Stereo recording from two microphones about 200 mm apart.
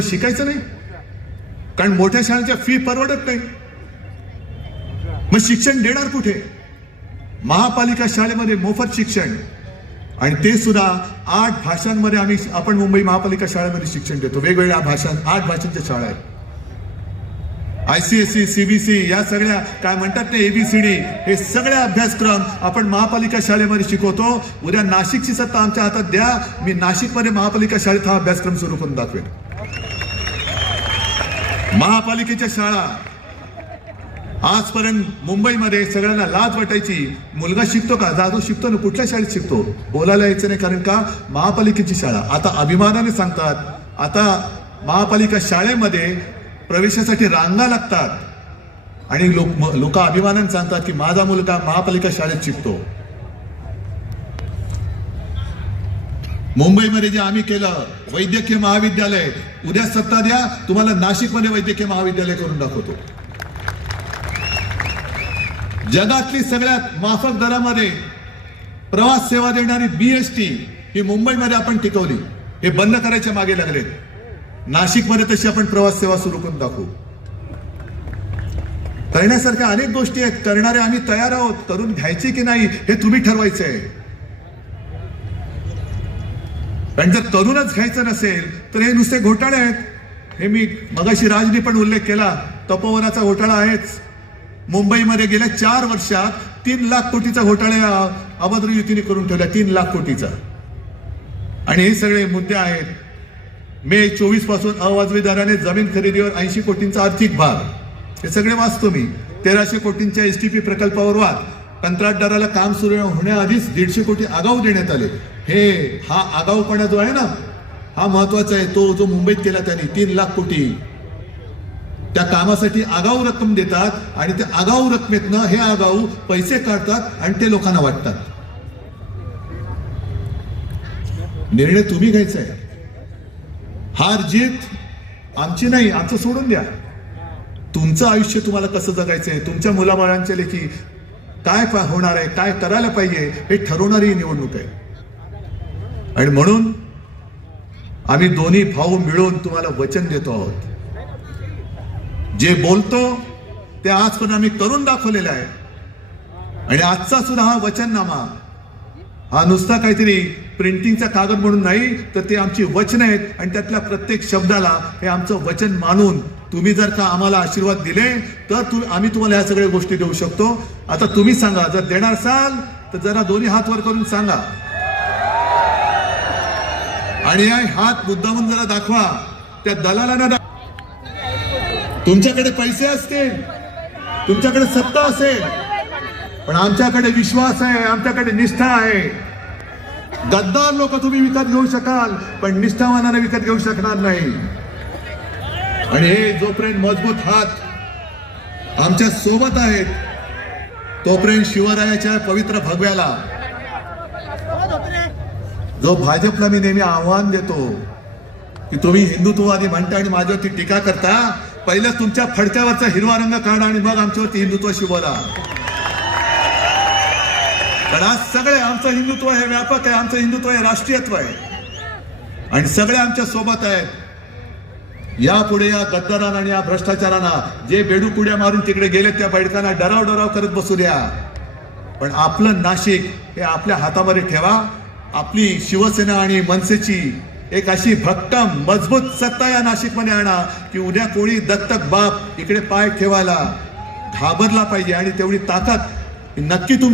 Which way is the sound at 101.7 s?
45° left (ahead or behind).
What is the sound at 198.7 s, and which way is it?
A man's voice, 60° left (ahead or behind).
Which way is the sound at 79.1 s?
45° left (ahead or behind).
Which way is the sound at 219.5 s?
50° left (ahead or behind).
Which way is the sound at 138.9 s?
50° left (ahead or behind).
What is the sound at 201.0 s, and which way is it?
A man's voice, 75° left (ahead or behind).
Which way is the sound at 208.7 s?
30° left (ahead or behind).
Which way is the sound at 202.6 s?
45° left (ahead or behind).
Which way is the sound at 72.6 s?
40° left (ahead or behind).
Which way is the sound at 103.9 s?
45° left (ahead or behind).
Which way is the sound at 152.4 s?
45° left (ahead or behind).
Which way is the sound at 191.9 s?
Centre (ahead or behind).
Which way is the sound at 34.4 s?
45° left (ahead or behind).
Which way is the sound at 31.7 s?
45° left (ahead or behind).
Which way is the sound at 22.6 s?
45° left (ahead or behind).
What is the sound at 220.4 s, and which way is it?
A man's voice, 30° left (ahead or behind).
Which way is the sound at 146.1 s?
45° left (ahead or behind).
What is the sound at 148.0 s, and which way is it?
A man's voice, 45° left (ahead or behind).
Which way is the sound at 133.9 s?
30° left (ahead or behind).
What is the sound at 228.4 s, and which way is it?
A man's voice, 45° left (ahead or behind).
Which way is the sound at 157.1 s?
45° left (ahead or behind).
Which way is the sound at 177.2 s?
45° left (ahead or behind).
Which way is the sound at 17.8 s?
45° left (ahead or behind).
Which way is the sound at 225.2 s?
30° left (ahead or behind).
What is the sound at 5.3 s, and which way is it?
A man's voice, 45° left (ahead or behind).